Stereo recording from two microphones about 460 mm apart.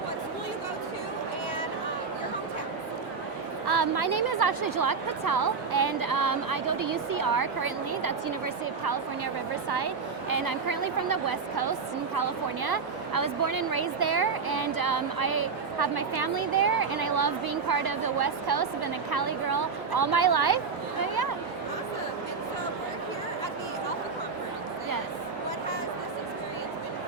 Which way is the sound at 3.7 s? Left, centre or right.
Right.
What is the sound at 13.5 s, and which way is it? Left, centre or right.
A woman's voice, right.